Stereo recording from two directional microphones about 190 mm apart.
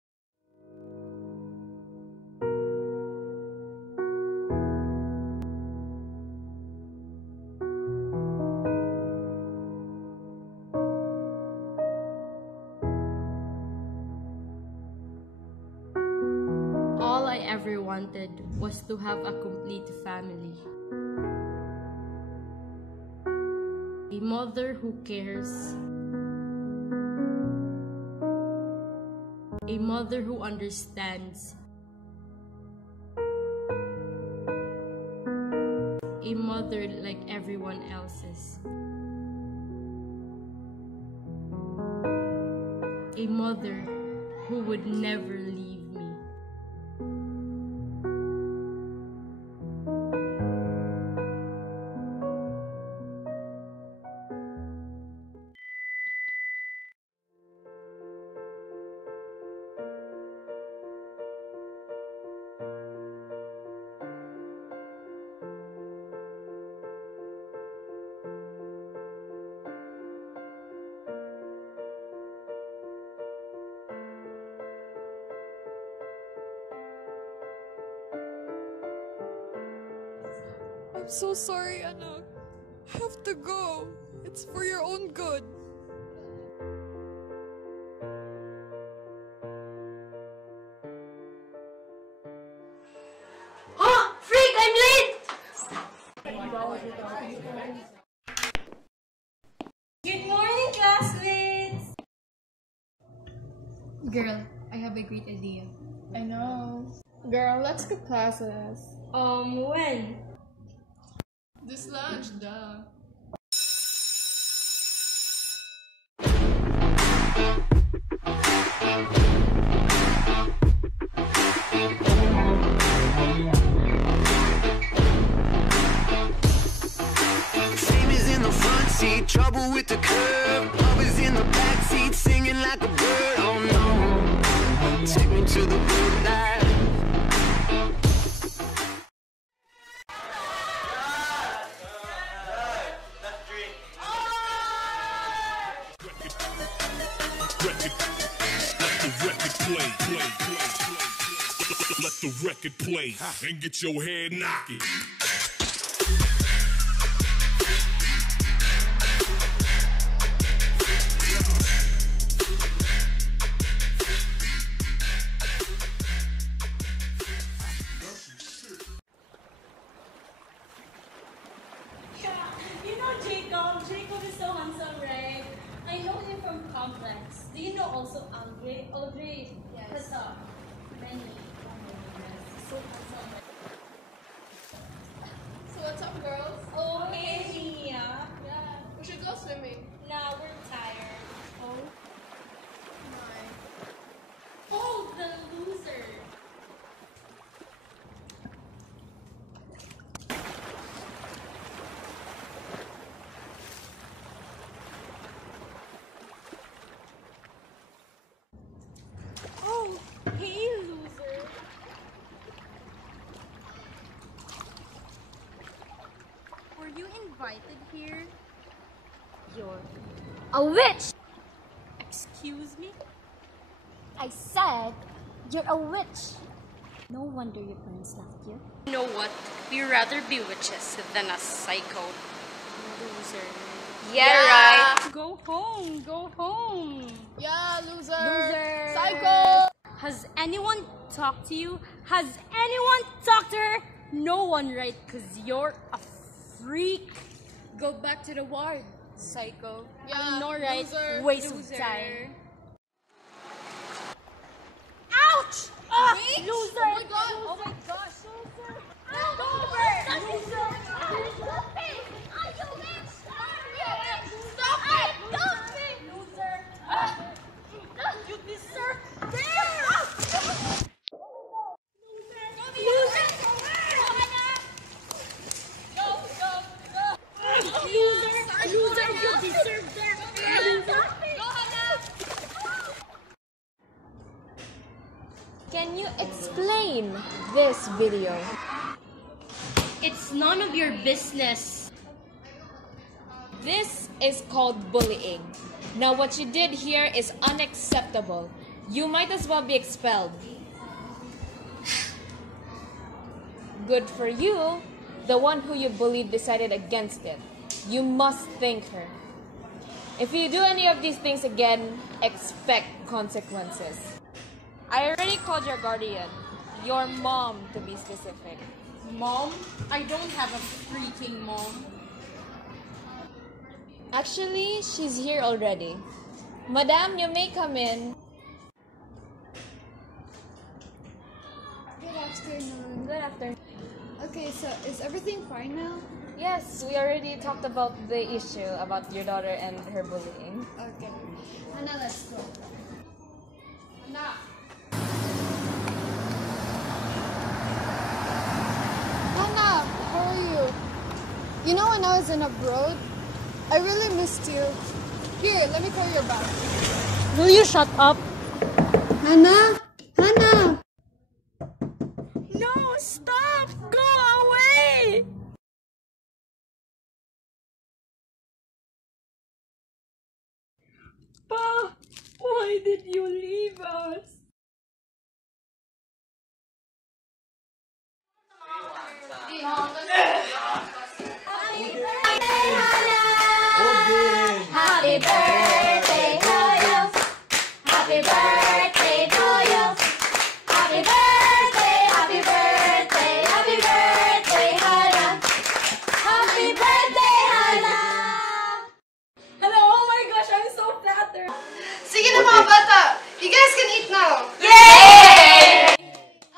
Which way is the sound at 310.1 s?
25° right (ahead or behind).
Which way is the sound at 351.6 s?
20° right (ahead or behind).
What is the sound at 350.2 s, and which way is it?
Speech, 20° right (ahead or behind).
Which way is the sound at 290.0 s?
45° left (ahead or behind).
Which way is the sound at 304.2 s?
25° right (ahead or behind).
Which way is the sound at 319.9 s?
15° left (ahead or behind).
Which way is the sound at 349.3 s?
25° right (ahead or behind).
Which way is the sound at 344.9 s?
Centre (ahead or behind).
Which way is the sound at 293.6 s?
35° right (ahead or behind).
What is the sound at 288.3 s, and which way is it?
Snicker, centre (ahead or behind).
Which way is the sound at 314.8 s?
5° left (ahead or behind).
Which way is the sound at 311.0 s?
25° right (ahead or behind).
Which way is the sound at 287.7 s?
Centre (ahead or behind).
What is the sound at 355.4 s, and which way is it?
Speech, 25° right (ahead or behind).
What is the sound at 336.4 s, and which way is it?
A woman's voice, 15° right (ahead or behind).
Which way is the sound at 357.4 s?
Centre (ahead or behind).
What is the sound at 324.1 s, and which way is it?
A woman's voice, 25° right (ahead or behind).